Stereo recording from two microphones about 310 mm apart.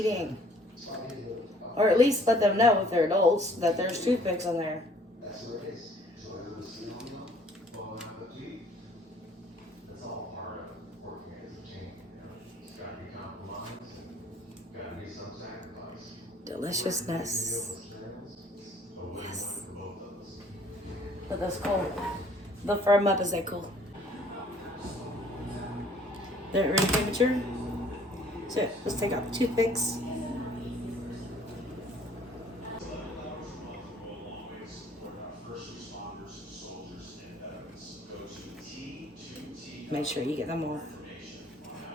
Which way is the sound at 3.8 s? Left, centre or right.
Right.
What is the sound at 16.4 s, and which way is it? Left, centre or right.
Music, centre.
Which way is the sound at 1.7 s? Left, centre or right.
Centre.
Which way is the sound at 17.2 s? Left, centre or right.
Right.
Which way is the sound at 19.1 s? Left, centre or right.
Right.